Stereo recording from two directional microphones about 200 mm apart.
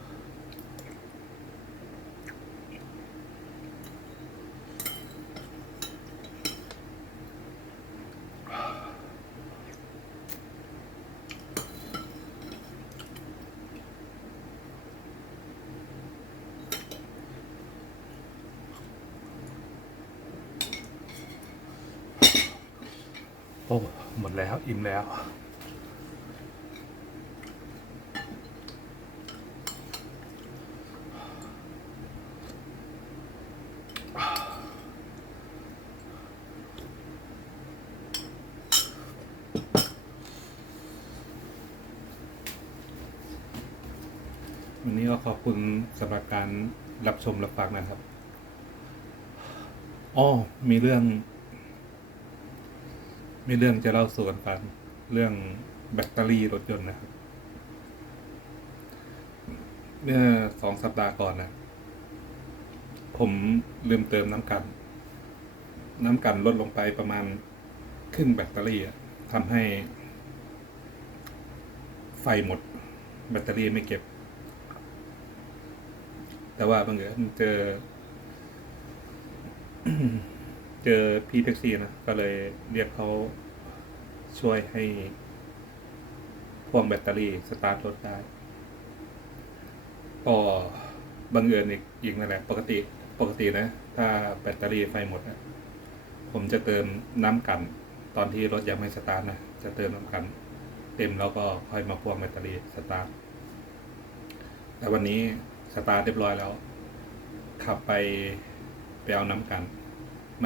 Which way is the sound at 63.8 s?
45° right (ahead or behind).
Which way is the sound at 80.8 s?
45° right (ahead or behind).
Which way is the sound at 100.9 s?
45° right (ahead or behind).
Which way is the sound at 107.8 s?
45° right (ahead or behind).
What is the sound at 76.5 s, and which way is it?
A man's voice, 50° right (ahead or behind).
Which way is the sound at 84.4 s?
45° right (ahead or behind).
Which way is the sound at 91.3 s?
45° right (ahead or behind).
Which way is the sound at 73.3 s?
45° right (ahead or behind).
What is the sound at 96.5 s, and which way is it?
Speech, 45° right (ahead or behind).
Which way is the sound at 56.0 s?
45° right (ahead or behind).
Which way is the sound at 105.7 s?
45° right (ahead or behind).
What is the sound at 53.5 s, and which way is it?
Speech, 45° right (ahead or behind).